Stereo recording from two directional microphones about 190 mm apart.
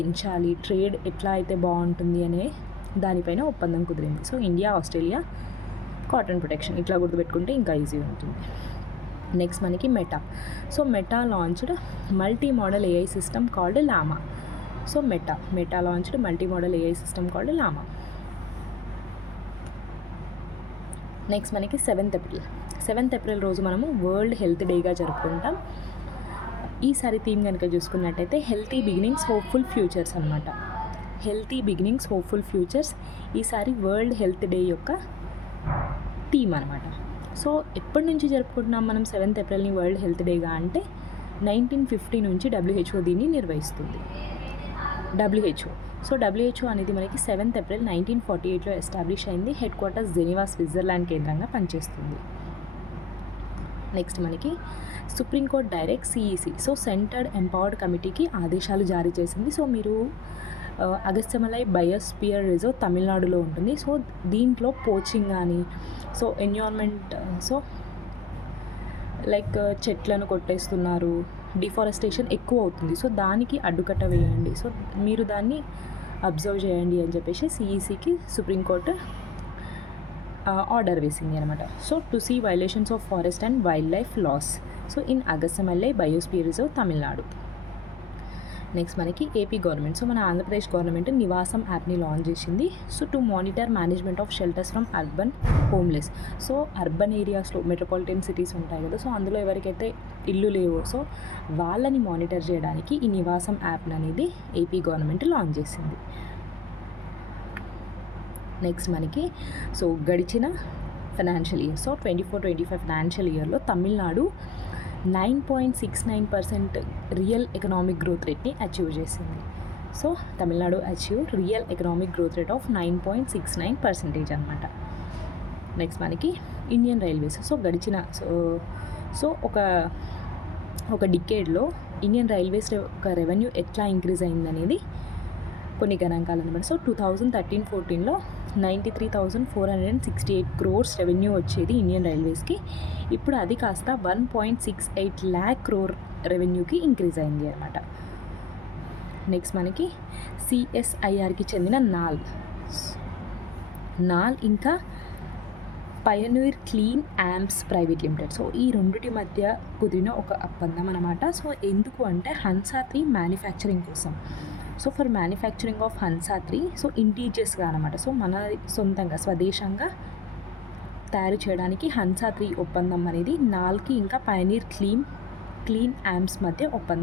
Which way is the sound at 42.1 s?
35° left (ahead or behind).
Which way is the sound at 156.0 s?
45° left (ahead or behind).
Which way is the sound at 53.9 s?
35° left (ahead or behind).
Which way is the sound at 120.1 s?
35° left (ahead or behind).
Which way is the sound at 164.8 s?
45° left (ahead or behind).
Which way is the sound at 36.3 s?
40° left (ahead or behind).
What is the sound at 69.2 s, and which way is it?
A woman's voice, 35° left (ahead or behind).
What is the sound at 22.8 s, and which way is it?
A woman's voice, 35° left (ahead or behind).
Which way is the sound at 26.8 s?
35° left (ahead or behind).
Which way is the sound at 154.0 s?
40° left (ahead or behind).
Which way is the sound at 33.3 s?
30° left (ahead or behind).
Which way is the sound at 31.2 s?
35° left (ahead or behind).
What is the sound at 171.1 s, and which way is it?
A woman's voice, 40° left (ahead or behind).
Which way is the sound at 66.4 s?
35° left (ahead or behind).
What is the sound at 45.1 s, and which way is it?
Speech, 35° left (ahead or behind).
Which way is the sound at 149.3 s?
40° left (ahead or behind).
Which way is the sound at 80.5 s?
35° left (ahead or behind).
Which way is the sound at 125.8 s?
40° left (ahead or behind).